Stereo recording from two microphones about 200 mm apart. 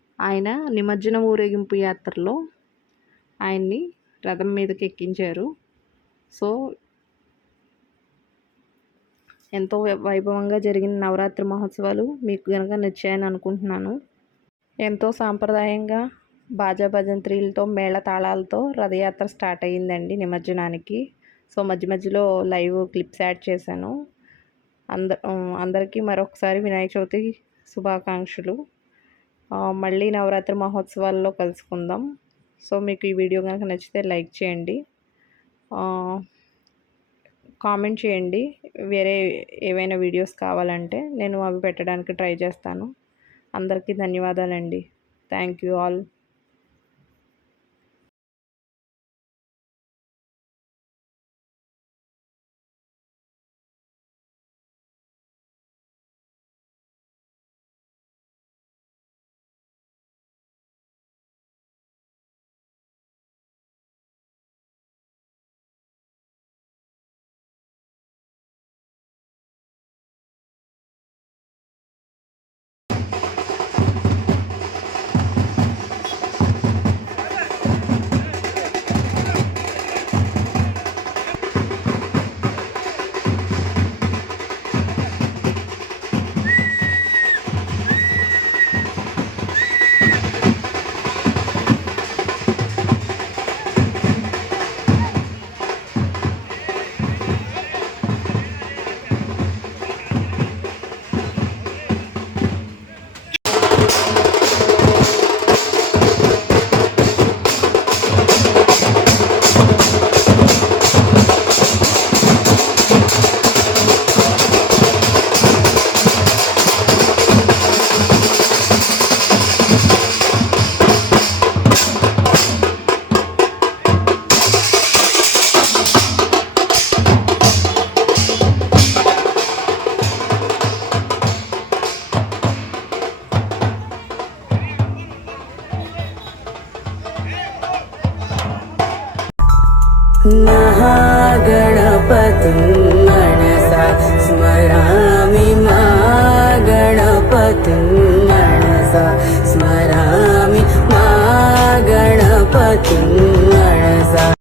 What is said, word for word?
ఆయన నిమజ్జన ఊరేగింపు యాత్రలో ఆయన్ని రథం మీదకి ఎక్కించారు. సో ఎంతో వైభవంగా జరిగిన నవరాత్రి మహోత్సవాలు మీకు కనుక నచ్చాయని అనుకుంటున్నాను. ఎంతో సాంప్రదాయంగా బాజా భజంత్రీలతో మేళ తాళాలతో రథయాత్ర స్టార్ట్ అయ్యిందండి నిమజ్జనానికి. సో మధ్య మధ్యలో లైవ్ క్లిప్స్ యాడ్ చేశాను. అంద అందరికీ మరొకసారి వినాయక చవితి శుభాకాంక్షలు. మళ్ళీ నవరాత్రి మహోత్సవాల్లో కలుసుకుందాం. సో మీకు ఈ వీడియో కనుక నచ్చితే లైక్ చేయండి, కామెంట్ చేయండి. వేరే ఏవైనా వీడియోస్ కావాలంటే నేను అవి పెట్టడానికి ట్రై చేస్తాను. అందరికీ ధన్యవాదాలండి. Thank you all. महागणपतिं मनसा स्मरामि, महागणपतिं मनसा स्मरामि, महागणपतिं मनसा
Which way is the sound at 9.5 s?
35° left (ahead or behind).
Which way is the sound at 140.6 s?
Centre (ahead or behind).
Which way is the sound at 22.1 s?
30° left (ahead or behind).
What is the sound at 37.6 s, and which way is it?
Speech, 30° left (ahead or behind).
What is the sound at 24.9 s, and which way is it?
Speech, 30° left (ahead or behind).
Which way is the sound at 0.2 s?
30° left (ahead or behind).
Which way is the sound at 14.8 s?
35° left (ahead or behind).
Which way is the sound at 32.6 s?
30° left (ahead or behind).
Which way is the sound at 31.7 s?
20° left (ahead or behind).